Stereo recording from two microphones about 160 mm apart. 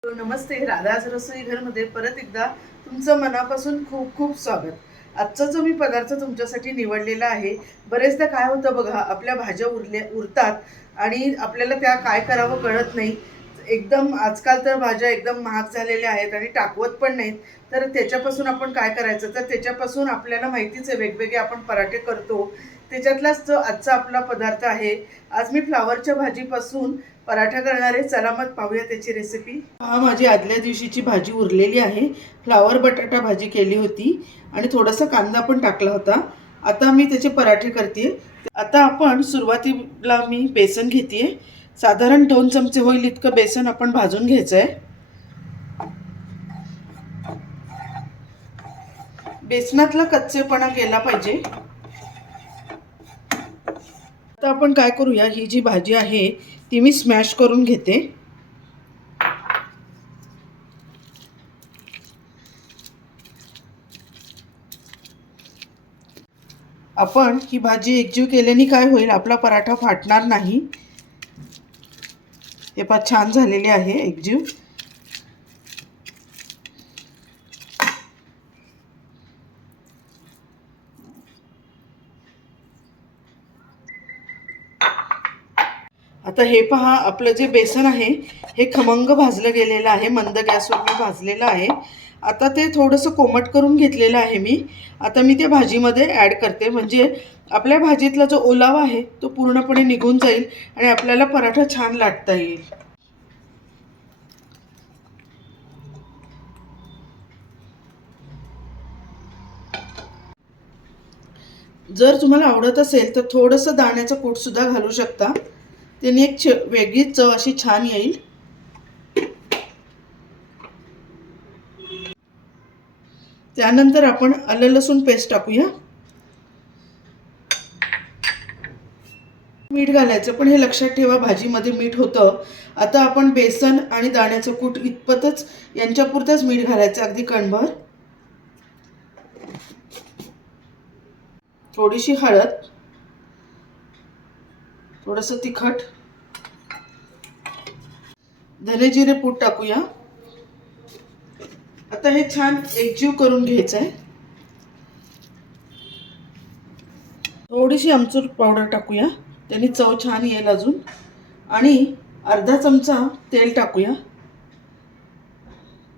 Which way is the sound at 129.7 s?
70° left (ahead or behind).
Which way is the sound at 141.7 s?
90° left.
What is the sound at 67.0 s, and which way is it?
A woman's voice, 75° left (ahead or behind).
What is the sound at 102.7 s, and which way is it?
Speech, 45° left (ahead or behind).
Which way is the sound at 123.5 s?
70° left (ahead or behind).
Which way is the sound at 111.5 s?
70° left (ahead or behind).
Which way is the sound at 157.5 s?
60° left (ahead or behind).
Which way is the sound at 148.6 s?
70° left (ahead or behind).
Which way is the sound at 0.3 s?
Centre (ahead or behind).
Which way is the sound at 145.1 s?
90° left.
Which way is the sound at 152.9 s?
75° left (ahead or behind).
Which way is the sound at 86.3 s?
50° left (ahead or behind).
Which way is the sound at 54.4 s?
65° left (ahead or behind).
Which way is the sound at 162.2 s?
85° left.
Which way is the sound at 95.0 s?
55° left (ahead or behind).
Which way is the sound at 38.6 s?
45° left (ahead or behind).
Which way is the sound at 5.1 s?
Centre (ahead or behind).